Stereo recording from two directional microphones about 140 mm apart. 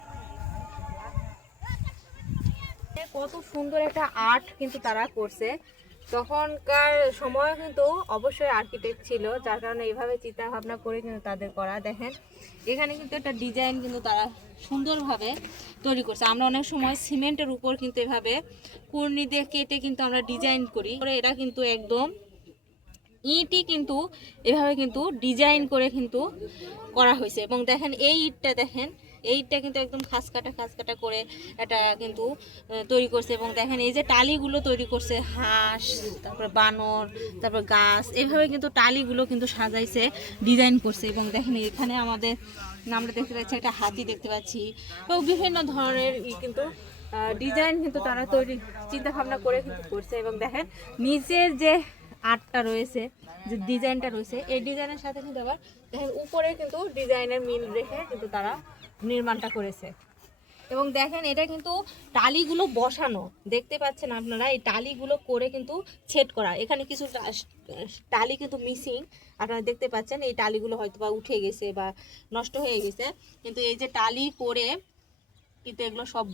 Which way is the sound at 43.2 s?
30° right (ahead or behind).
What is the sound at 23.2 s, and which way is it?
A woman's voice, 35° right (ahead or behind).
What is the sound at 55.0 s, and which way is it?
Speech, 55° right (ahead or behind).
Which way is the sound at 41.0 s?
90° right.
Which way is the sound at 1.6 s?
30° right (ahead or behind).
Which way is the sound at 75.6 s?
25° right (ahead or behind).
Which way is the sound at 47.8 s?
10° left (ahead or behind).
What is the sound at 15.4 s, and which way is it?
A woman's voice, 55° right (ahead or behind).